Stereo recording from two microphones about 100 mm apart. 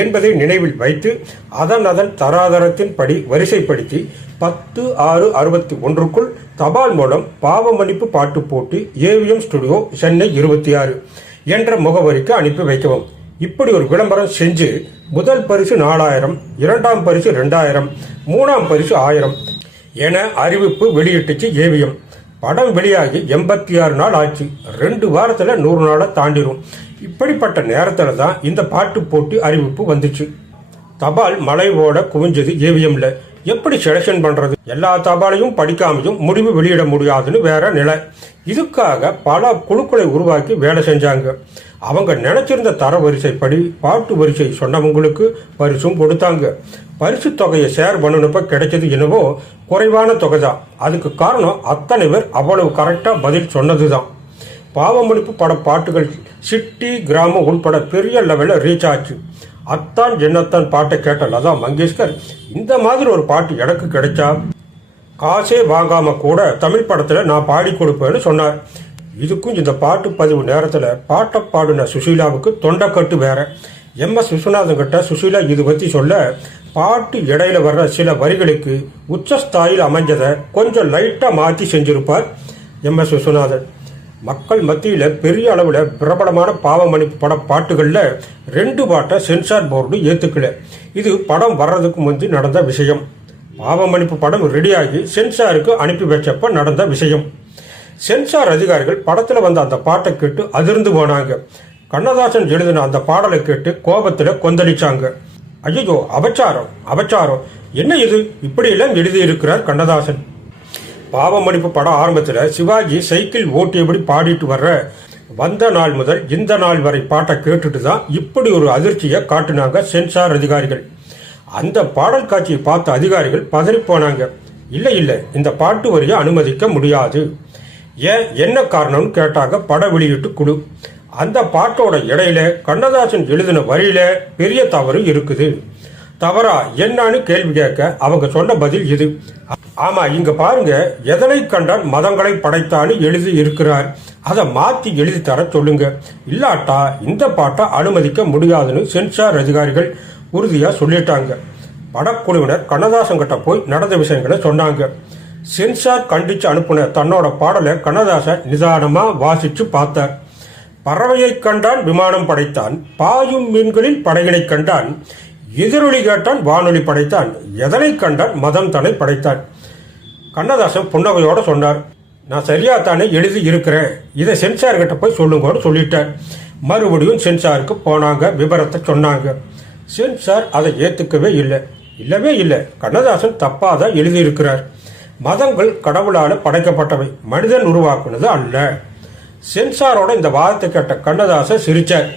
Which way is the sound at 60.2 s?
15° right (ahead or behind).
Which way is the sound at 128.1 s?
15° right (ahead or behind).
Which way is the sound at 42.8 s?
15° right (ahead or behind).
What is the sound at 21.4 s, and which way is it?
A man's voice, 20° right (ahead or behind).